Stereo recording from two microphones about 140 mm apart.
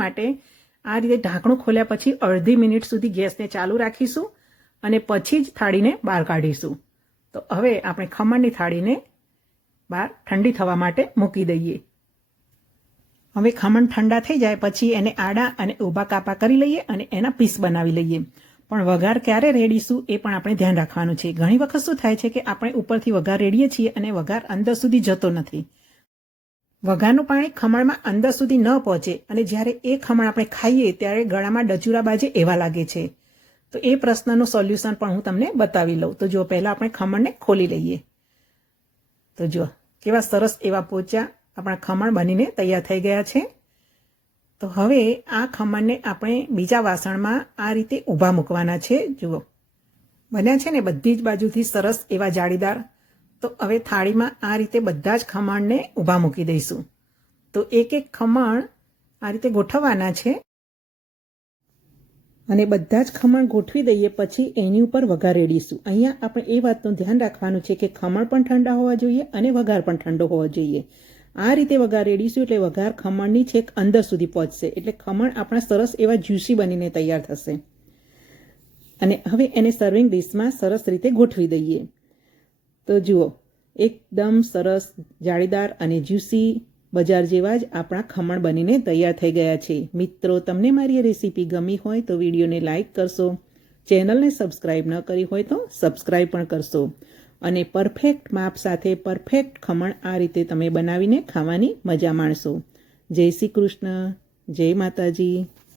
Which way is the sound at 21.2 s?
10° right (ahead or behind).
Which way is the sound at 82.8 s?
35° left (ahead or behind).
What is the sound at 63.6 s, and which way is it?
Speech, 20° right (ahead or behind).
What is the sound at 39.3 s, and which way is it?
Speech, 15° right (ahead or behind).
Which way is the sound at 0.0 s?
10° right (ahead or behind).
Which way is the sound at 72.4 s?
35° left (ahead or behind).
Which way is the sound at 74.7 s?
35° left (ahead or behind).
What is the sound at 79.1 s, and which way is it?
A woman's voice, 35° left (ahead or behind).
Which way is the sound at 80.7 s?
35° left (ahead or behind).